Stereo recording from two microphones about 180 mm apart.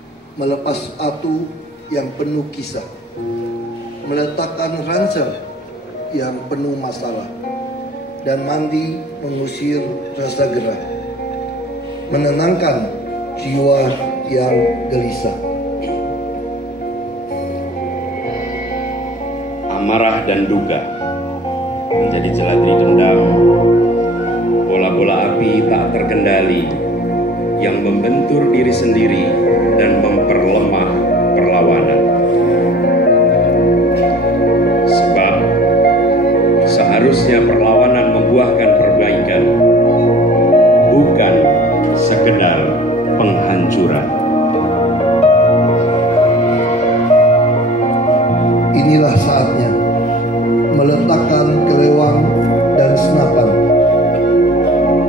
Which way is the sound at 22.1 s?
35° left (ahead or behind).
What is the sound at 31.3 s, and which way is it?
Music, 65° left (ahead or behind).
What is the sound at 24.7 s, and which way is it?
Speech, 45° left (ahead or behind).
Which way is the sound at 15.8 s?
55° left (ahead or behind).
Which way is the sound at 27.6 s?
65° left (ahead or behind).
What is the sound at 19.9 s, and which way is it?
Speech, 40° left (ahead or behind).